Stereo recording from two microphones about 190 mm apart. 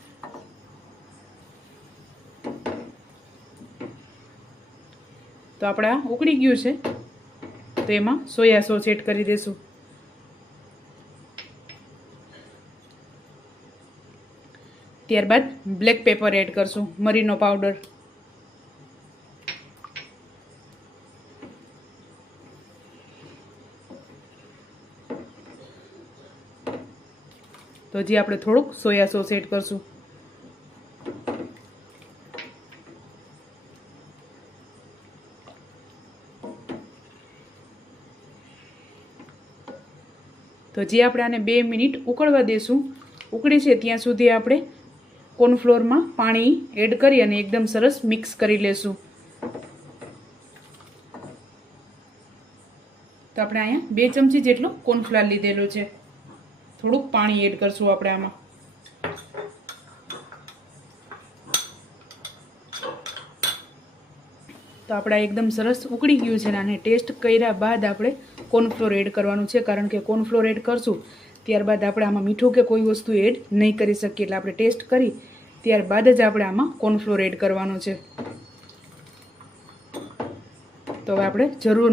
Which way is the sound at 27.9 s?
5° left (ahead or behind).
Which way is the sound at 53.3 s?
45° right (ahead or behind).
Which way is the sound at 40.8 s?
Centre (ahead or behind).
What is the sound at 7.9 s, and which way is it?
Speech, centre (ahead or behind).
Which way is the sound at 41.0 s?
Centre (ahead or behind).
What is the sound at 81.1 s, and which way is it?
Speech, centre (ahead or behind).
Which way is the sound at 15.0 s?
Centre (ahead or behind).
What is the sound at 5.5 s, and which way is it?
Speech, centre (ahead or behind).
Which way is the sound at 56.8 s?
70° right (ahead or behind).